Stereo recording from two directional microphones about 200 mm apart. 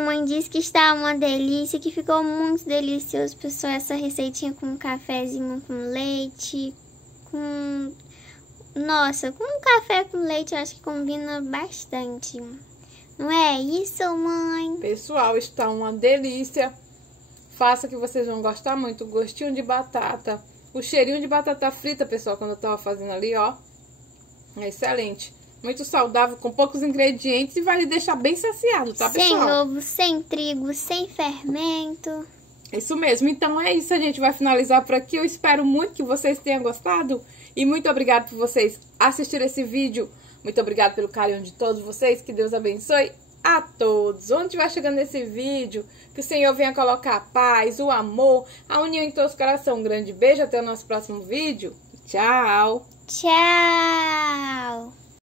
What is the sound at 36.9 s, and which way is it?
A woman's voice, 40° right (ahead or behind).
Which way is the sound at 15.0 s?
45° right (ahead or behind).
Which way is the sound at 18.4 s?
45° right (ahead or behind).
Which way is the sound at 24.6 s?
45° right (ahead or behind).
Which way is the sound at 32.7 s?
40° right (ahead or behind).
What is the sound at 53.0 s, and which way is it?
Speech, 5° left (ahead or behind).